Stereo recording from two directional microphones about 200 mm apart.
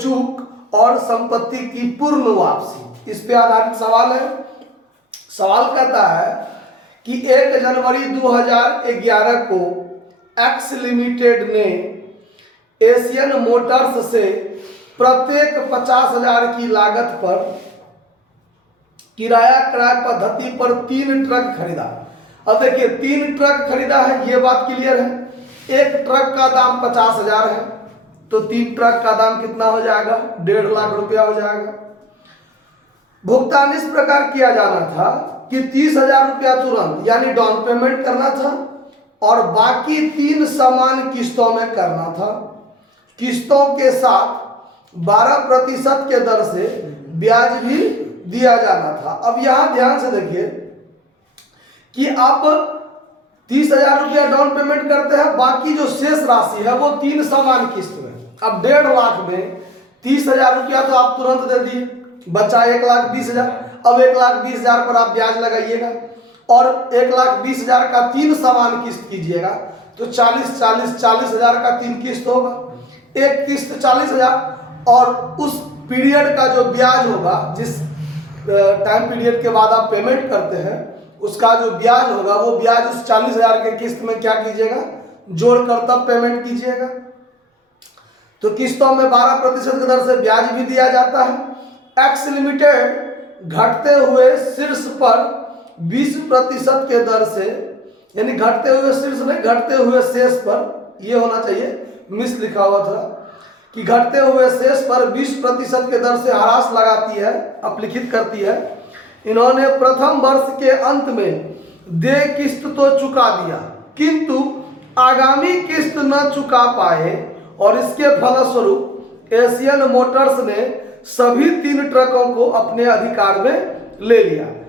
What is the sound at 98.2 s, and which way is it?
A man's voice, 20° right (ahead or behind).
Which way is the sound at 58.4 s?
15° right (ahead or behind).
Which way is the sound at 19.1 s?
25° right (ahead or behind).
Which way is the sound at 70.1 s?
20° right (ahead or behind).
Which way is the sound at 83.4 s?
15° right (ahead or behind).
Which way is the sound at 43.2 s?
20° right (ahead or behind).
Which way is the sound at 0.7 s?
15° right (ahead or behind).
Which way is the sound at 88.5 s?
20° right (ahead or behind).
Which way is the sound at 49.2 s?
20° right (ahead or behind).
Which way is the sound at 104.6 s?
20° right (ahead or behind).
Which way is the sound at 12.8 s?
25° right (ahead or behind).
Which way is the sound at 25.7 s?
25° right (ahead or behind).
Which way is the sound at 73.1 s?
20° right (ahead or behind).